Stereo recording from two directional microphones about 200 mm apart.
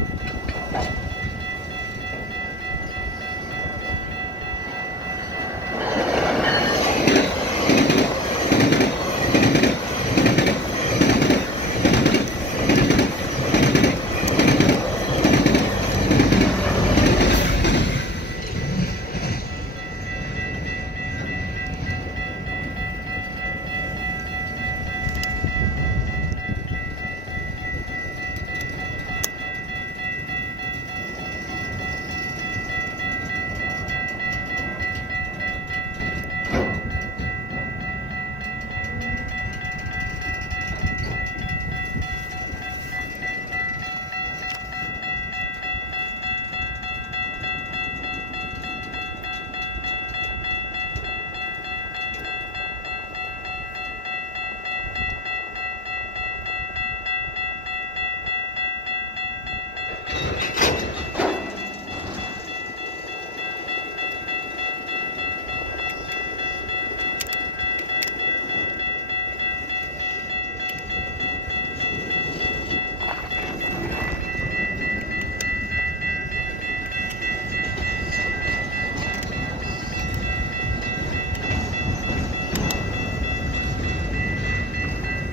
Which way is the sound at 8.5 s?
60° left (ahead or behind).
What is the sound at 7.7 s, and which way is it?
Vehicle, 60° left (ahead or behind).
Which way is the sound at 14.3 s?
60° left (ahead or behind).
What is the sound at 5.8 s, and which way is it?
Vehicle, 5° right (ahead or behind).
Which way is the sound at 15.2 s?
60° left (ahead or behind).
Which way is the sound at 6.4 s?
15° left (ahead or behind).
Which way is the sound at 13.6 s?
60° left (ahead or behind).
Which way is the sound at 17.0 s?
60° left (ahead or behind).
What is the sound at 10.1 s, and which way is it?
Train, 60° left (ahead or behind).